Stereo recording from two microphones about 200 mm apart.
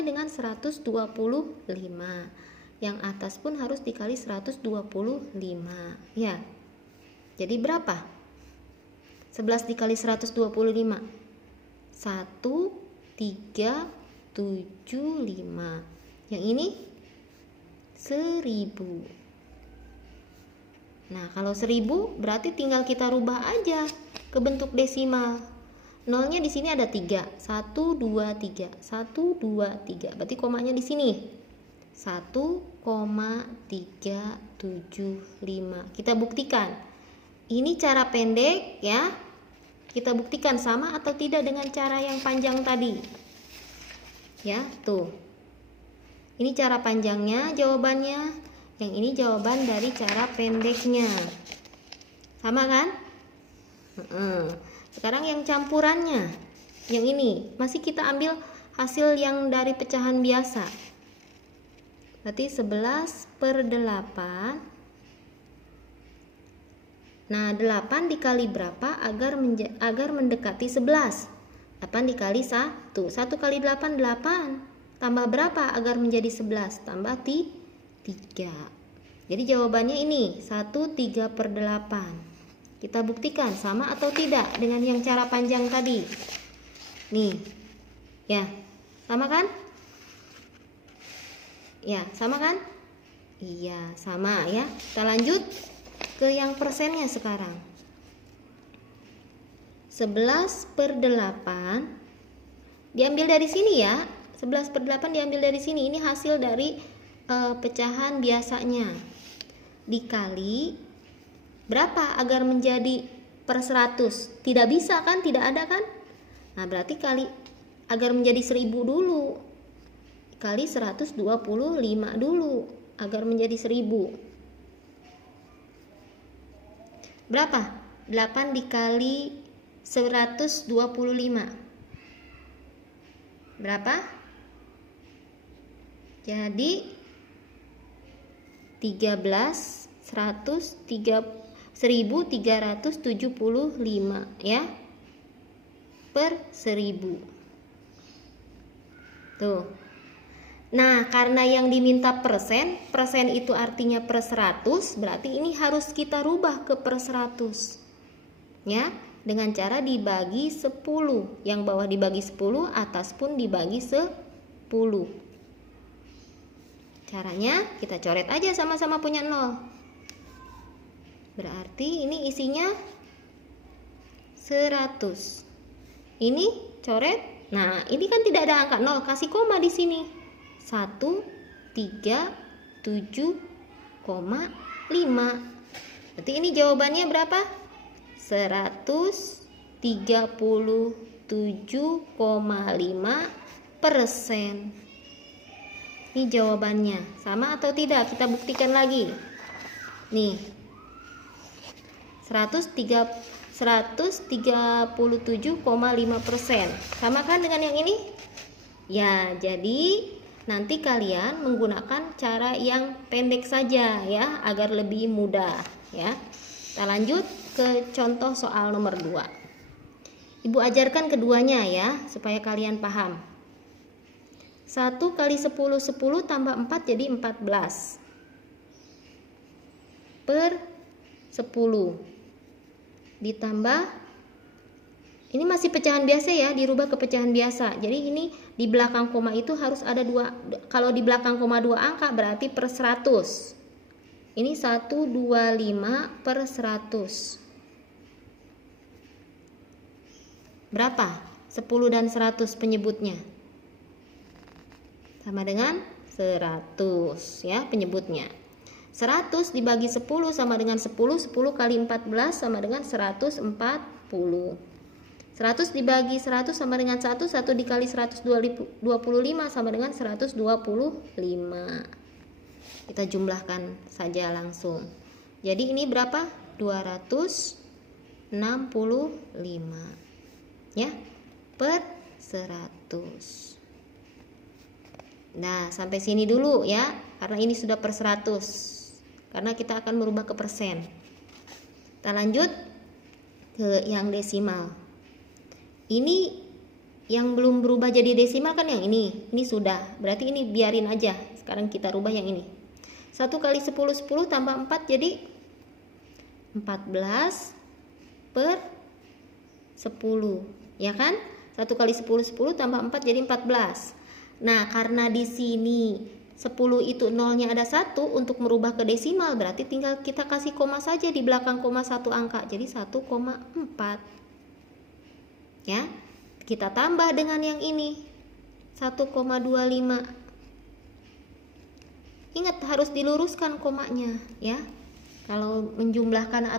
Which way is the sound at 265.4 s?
25° left (ahead or behind).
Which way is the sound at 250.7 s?
30° left (ahead or behind).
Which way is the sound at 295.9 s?
30° left (ahead or behind).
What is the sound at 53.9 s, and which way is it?
A woman's voice, 25° left (ahead or behind).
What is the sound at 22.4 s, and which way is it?
A woman's voice, 30° left (ahead or behind).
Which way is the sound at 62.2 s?
30° left (ahead or behind).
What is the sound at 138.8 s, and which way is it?
A woman's voice, 30° left (ahead or behind).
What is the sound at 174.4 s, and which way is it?
A woman's voice, 30° left (ahead or behind).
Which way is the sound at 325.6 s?
30° left (ahead or behind).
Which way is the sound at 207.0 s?
30° left (ahead or behind).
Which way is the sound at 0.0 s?
30° left (ahead or behind).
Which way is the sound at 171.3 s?
30° left (ahead or behind).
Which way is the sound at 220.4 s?
30° left (ahead or behind).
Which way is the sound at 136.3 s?
40° left (ahead or behind).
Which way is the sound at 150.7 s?
35° left (ahead or behind).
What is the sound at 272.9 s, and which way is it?
A woman's voice, 25° left (ahead or behind).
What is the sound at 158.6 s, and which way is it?
A woman's voice, 30° left (ahead or behind).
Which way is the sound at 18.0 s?
30° left (ahead or behind).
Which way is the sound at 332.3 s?
30° left (ahead or behind).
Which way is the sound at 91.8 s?
30° left (ahead or behind).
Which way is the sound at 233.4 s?
25° left (ahead or behind).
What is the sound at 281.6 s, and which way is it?
A woman's voice, 30° left (ahead or behind).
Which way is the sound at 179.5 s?
30° left (ahead or behind).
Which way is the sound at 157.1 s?
30° left (ahead or behind).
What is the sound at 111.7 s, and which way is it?
A woman's voice, 30° left (ahead or behind).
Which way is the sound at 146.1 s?
35° left (ahead or behind).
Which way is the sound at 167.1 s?
30° left (ahead or behind).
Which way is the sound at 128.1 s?
35° left (ahead or behind).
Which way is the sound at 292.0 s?
30° left (ahead or behind).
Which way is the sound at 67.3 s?
25° left (ahead or behind).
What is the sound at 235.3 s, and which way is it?
A woman's voice, 25° left (ahead or behind).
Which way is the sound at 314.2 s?
30° left (ahead or behind).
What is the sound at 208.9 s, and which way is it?
A woman's voice, 30° left (ahead or behind).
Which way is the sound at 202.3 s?
30° left (ahead or behind).